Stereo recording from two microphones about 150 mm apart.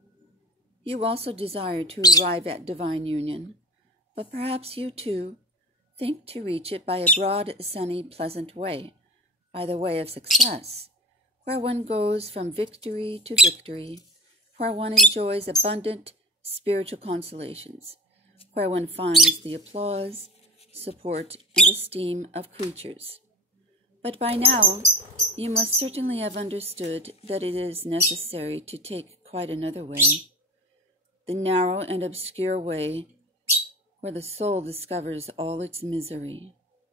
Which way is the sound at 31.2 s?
40° right (ahead or behind).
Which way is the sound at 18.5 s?
45° right (ahead or behind).